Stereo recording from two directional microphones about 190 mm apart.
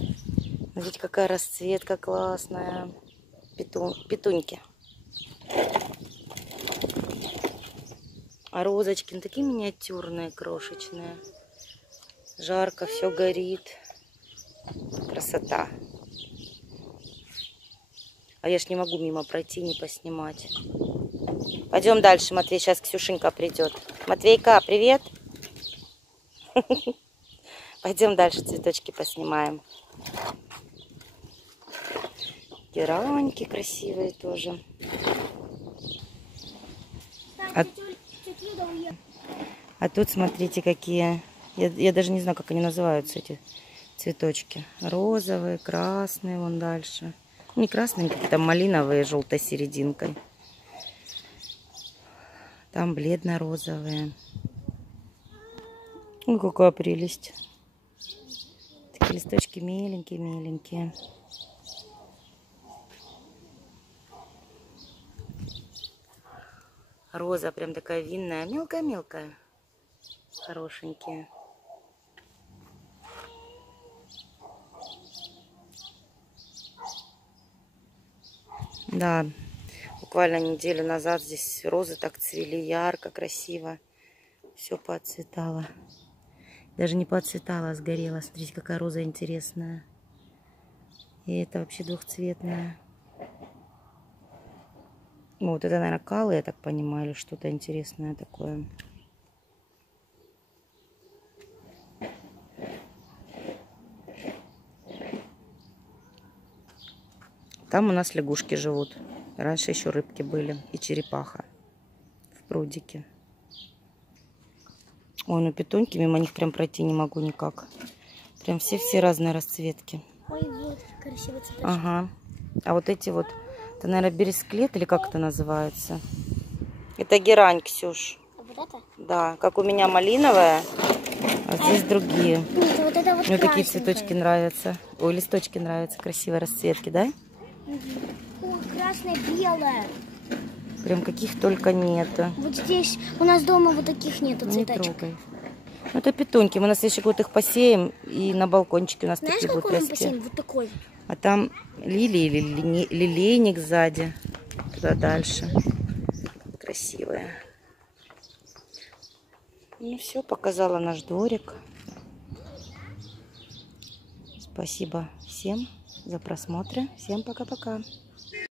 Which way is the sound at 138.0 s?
45° left (ahead or behind).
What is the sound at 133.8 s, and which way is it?
Speech, centre (ahead or behind).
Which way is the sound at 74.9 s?
25° left (ahead or behind).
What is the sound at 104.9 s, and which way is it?
Dog, 45° left (ahead or behind).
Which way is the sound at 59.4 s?
Centre (ahead or behind).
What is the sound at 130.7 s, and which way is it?
Speech, 25° left (ahead or behind).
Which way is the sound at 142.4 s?
45° left (ahead or behind).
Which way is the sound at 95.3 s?
5° left (ahead or behind).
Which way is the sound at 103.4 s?
45° left (ahead or behind).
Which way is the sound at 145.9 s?
Centre (ahead or behind).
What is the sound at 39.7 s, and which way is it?
Speech, centre (ahead or behind).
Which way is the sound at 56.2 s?
Centre (ahead or behind).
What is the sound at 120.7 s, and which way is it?
Children playing, 55° left (ahead or behind).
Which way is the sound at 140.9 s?
Centre (ahead or behind).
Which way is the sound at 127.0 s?
Centre (ahead or behind).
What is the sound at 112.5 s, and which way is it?
Speech, centre (ahead or behind).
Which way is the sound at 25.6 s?
45° left (ahead or behind).